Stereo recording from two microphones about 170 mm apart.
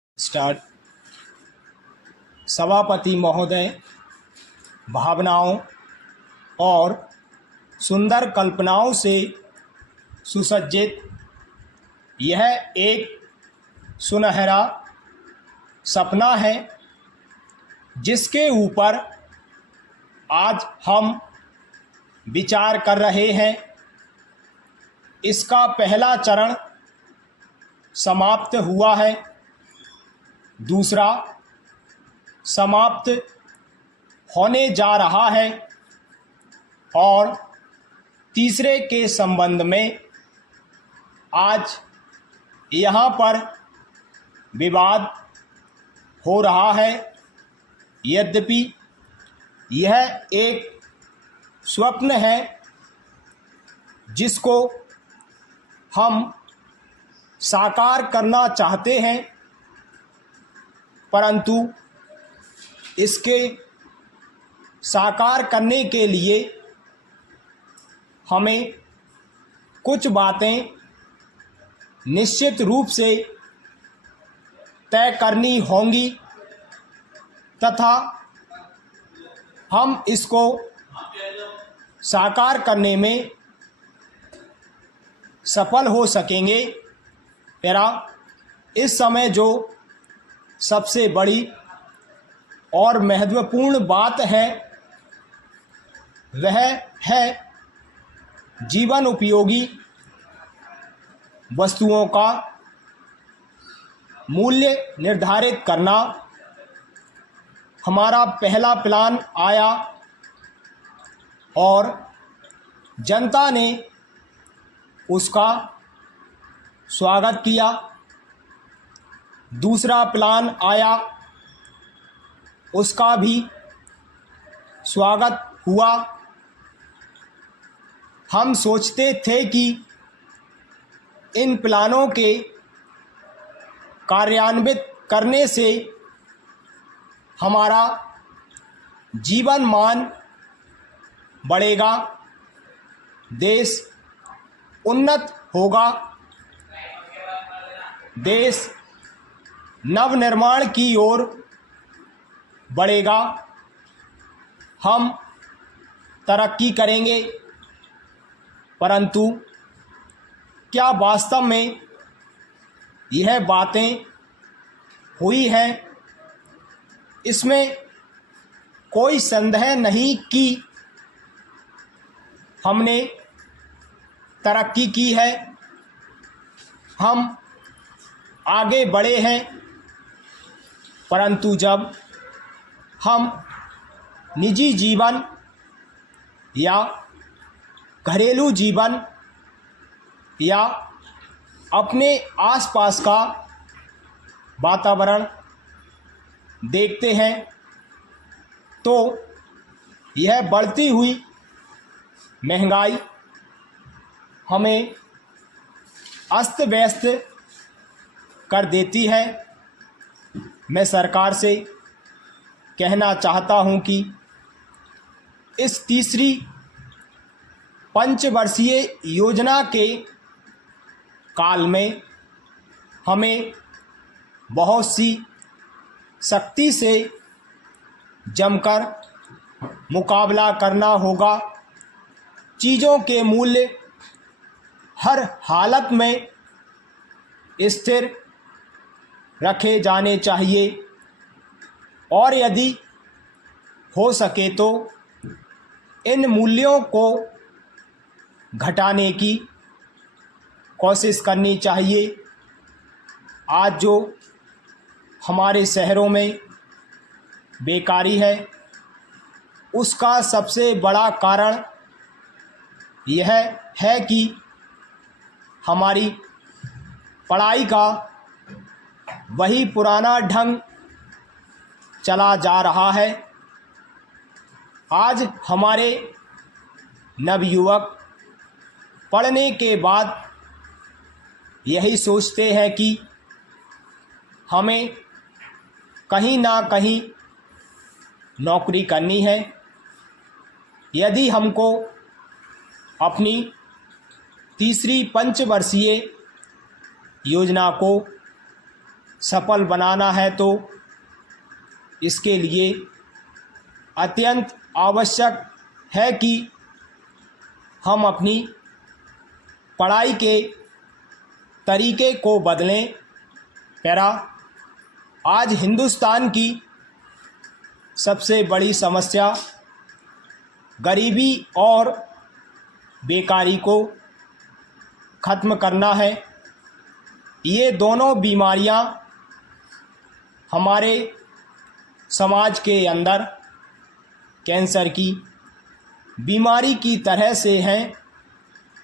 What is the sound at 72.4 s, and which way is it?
Speech, 20° right (ahead or behind).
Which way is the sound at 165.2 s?
20° right (ahead or behind).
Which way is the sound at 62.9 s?
20° right (ahead or behind).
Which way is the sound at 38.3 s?
25° right (ahead or behind).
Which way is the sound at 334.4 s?
20° right (ahead or behind).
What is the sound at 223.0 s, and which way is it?
A man's voice, 25° right (ahead or behind).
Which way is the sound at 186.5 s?
20° right (ahead or behind).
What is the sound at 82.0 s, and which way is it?
Speech, 20° right (ahead or behind).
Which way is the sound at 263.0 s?
20° right (ahead or behind).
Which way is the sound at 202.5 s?
25° right (ahead or behind).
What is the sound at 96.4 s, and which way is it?
Speech, 25° right (ahead or behind).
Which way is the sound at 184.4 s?
20° right (ahead or behind).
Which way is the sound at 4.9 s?
25° right (ahead or behind).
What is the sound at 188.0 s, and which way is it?
Speech, 20° right (ahead or behind).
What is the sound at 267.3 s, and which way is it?
Speech, 25° right (ahead or behind).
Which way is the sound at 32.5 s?
30° right (ahead or behind).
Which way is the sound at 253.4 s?
25° right (ahead or behind).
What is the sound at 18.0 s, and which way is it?
A man's voice, 25° right (ahead or behind).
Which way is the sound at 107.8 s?
25° right (ahead or behind).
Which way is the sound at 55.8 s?
20° right (ahead or behind).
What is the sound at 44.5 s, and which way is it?
A man's voice, 25° right (ahead or behind).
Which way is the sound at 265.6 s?
25° right (ahead or behind).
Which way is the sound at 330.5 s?
25° right (ahead or behind).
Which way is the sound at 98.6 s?
20° right (ahead or behind).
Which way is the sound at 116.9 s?
20° right (ahead or behind).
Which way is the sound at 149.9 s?
25° right (ahead or behind).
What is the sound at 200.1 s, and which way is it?
Speech, 20° right (ahead or behind).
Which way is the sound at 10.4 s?
25° right (ahead or behind).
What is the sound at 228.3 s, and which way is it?
A man's voice, 25° right (ahead or behind).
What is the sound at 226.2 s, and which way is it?
A man's voice, 20° right (ahead or behind).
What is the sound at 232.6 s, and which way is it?
A man's voice, 20° right (ahead or behind).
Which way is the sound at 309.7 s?
25° right (ahead or behind).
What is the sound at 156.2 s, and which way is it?
Speech, 25° right (ahead or behind).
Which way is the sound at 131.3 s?
20° right (ahead or behind).